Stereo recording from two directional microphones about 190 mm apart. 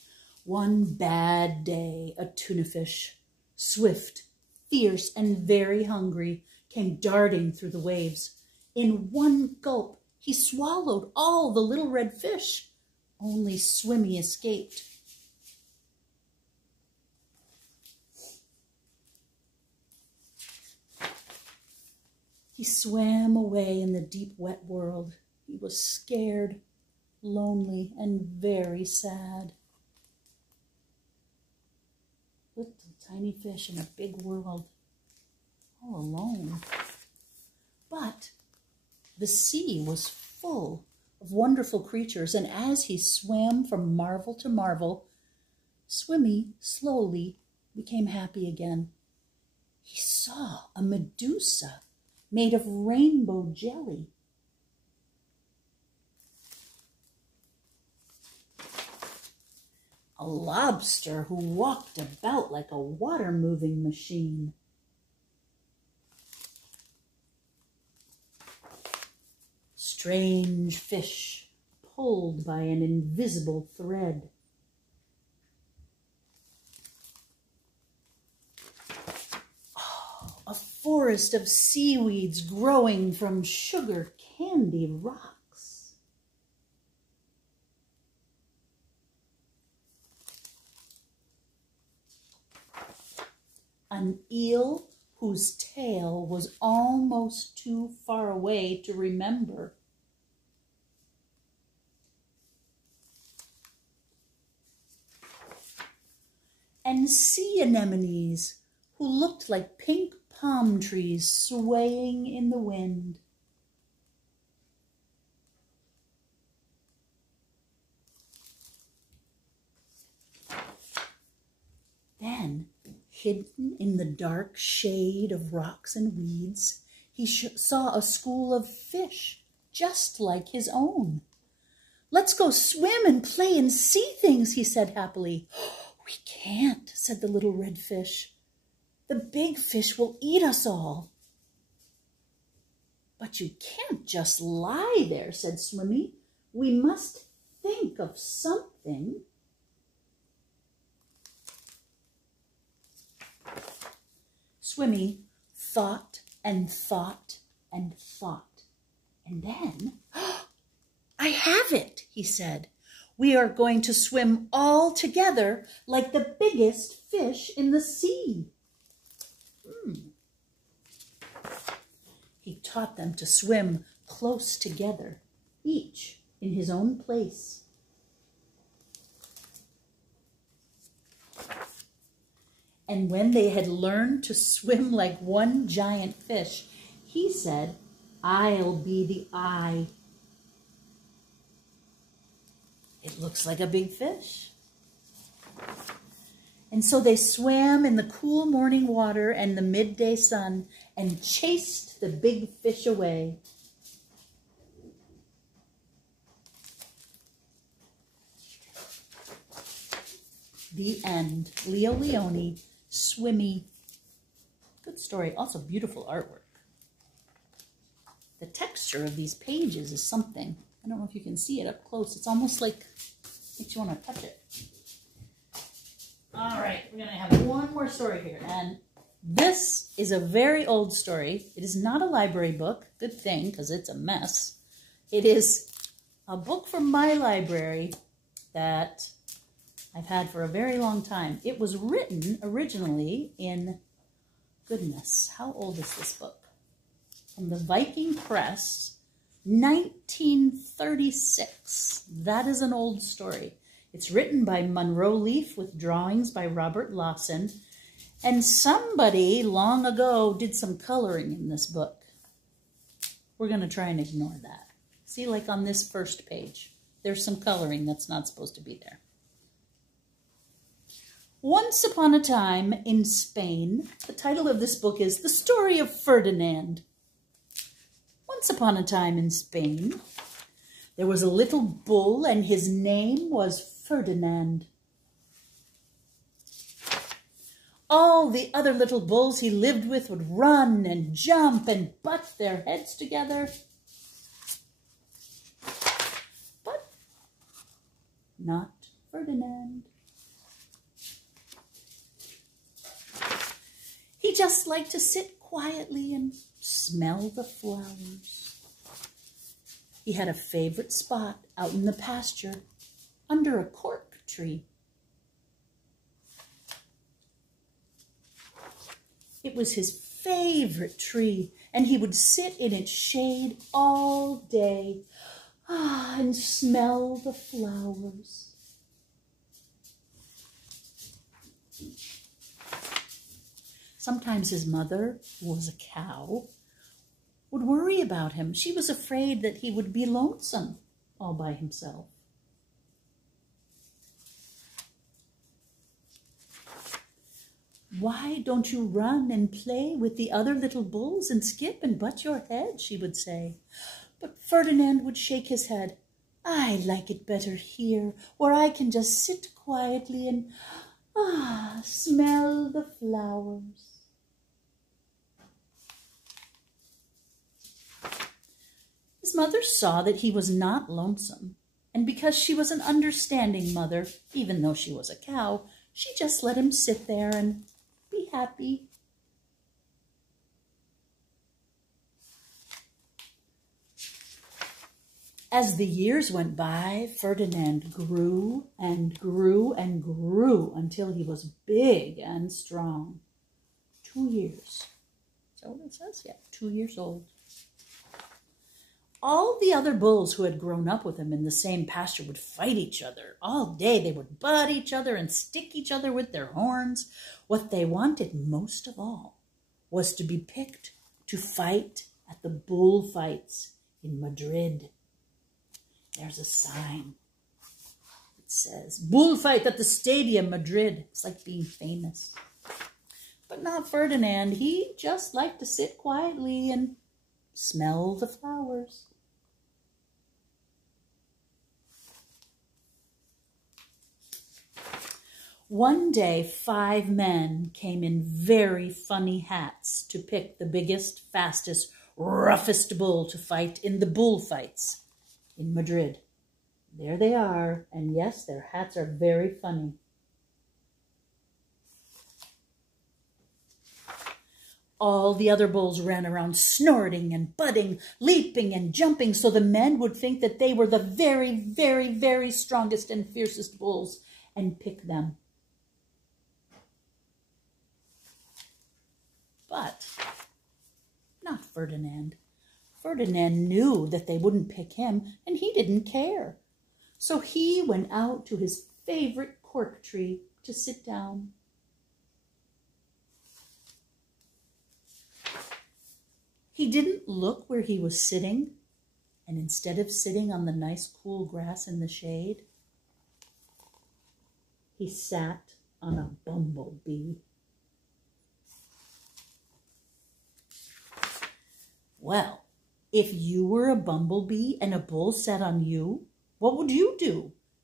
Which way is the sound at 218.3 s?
10° right (ahead or behind).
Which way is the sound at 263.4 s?
10° right (ahead or behind).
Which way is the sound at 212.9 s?
15° right (ahead or behind).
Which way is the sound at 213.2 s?
20° right (ahead or behind).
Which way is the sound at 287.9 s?
10° right (ahead or behind).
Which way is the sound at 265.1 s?
10° right (ahead or behind).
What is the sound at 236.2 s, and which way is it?
Speech, 10° right (ahead or behind).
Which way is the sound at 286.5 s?
5° left (ahead or behind).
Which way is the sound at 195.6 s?
10° right (ahead or behind).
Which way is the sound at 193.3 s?
20° right (ahead or behind).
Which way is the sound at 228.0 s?
Centre (ahead or behind).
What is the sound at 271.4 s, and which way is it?
A woman's voice, 15° right (ahead or behind).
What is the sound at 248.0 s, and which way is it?
Speech, centre (ahead or behind).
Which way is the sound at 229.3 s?
10° right (ahead or behind).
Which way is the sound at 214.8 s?
10° right (ahead or behind).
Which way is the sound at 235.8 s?
10° left (ahead or behind).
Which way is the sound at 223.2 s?
15° right (ahead or behind).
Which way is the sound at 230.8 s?
15° right (ahead or behind).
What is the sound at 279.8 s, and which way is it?
Speech, centre (ahead or behind).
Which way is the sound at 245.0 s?
10° right (ahead or behind).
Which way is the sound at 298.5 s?
15° right (ahead or behind).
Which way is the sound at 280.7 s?
10° right (ahead or behind).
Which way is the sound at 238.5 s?
10° right (ahead or behind).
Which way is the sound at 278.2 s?
15° right (ahead or behind).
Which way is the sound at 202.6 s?
5° right (ahead or behind).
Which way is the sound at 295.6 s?
Centre (ahead or behind).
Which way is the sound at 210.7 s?
10° right (ahead or behind).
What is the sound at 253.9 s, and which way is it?
A woman's voice, 10° right (ahead or behind).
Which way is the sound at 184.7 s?
15° right (ahead or behind).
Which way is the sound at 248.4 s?
10° right (ahead or behind).